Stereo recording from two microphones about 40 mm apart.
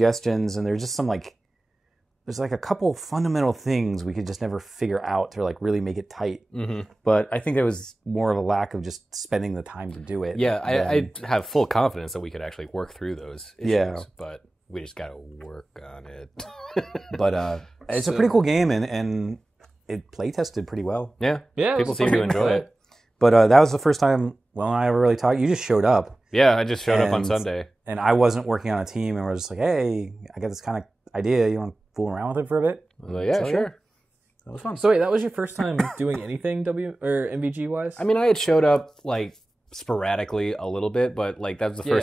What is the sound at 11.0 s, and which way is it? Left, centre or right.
Speech, left.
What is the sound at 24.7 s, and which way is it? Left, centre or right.
Speech, centre.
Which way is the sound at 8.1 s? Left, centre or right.
Centre.